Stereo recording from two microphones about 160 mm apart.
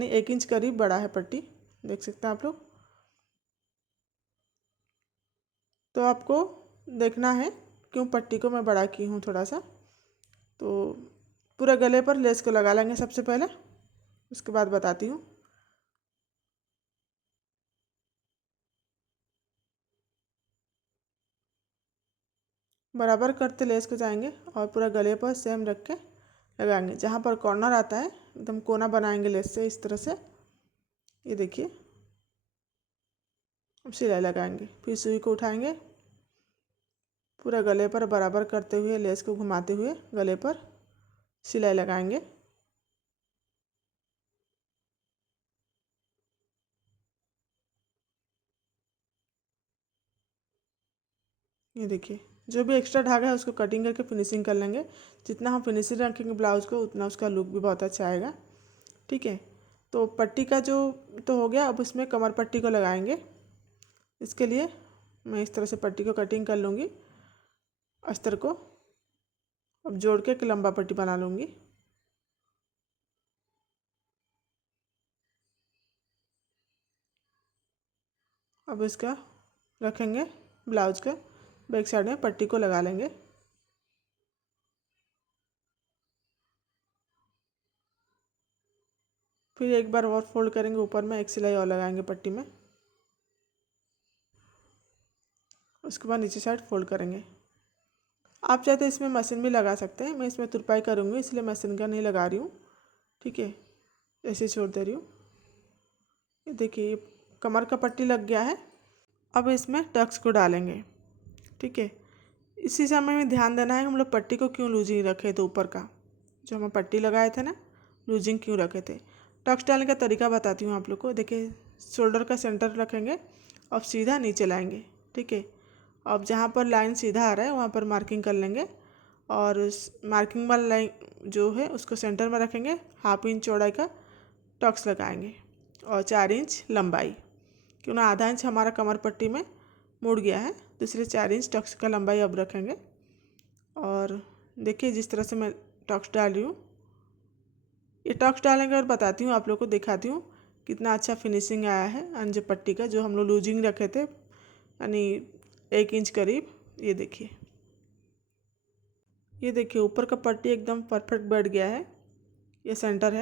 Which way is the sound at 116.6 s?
50° right (ahead or behind).